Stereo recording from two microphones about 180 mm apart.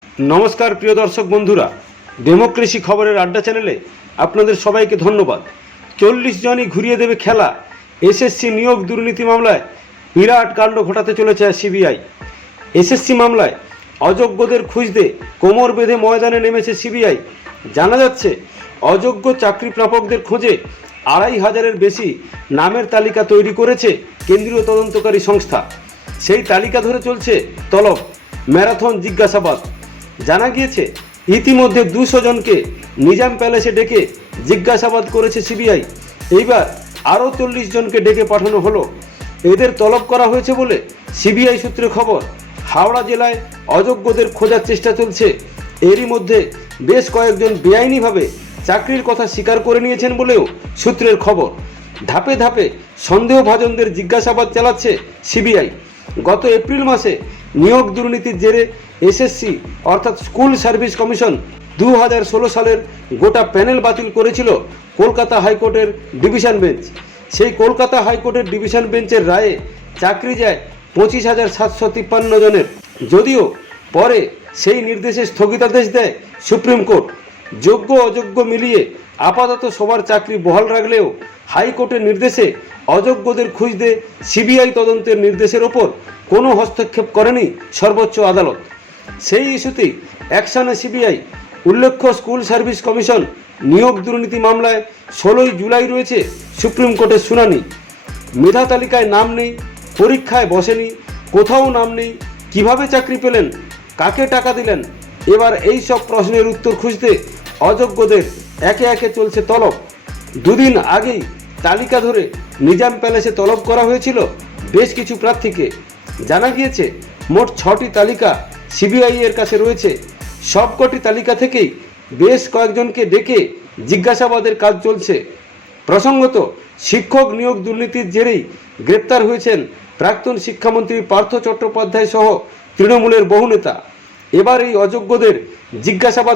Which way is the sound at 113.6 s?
15° left (ahead or behind).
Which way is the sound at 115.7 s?
Centre (ahead or behind).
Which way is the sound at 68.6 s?
15° left (ahead or behind).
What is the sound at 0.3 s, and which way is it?
A man's voice, 10° left (ahead or behind).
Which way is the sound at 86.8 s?
15° left (ahead or behind).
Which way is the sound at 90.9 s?
15° left (ahead or behind).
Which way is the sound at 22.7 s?
10° left (ahead or behind).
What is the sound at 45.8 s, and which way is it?
A man's voice, 15° left (ahead or behind).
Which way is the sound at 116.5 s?
15° left (ahead or behind).